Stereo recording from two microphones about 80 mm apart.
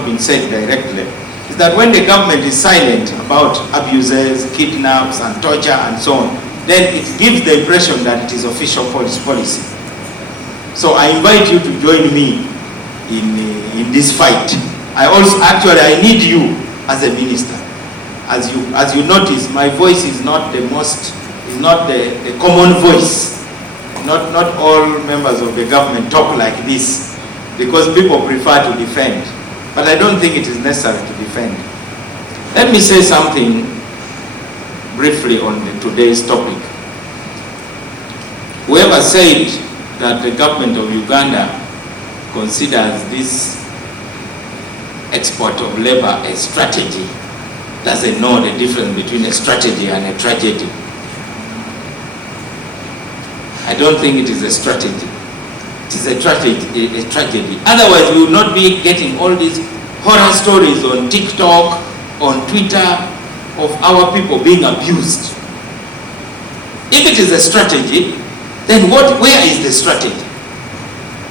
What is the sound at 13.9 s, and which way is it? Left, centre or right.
A man's voice, left.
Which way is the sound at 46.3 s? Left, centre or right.
Left.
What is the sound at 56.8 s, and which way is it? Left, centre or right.
A man's voice, left.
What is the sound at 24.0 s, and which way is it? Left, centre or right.
A man's voice, left.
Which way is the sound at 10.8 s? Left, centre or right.
Left.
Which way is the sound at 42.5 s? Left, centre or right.
Left.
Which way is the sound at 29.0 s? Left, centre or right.
Left.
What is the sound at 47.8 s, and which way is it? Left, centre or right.
A man's voice, left.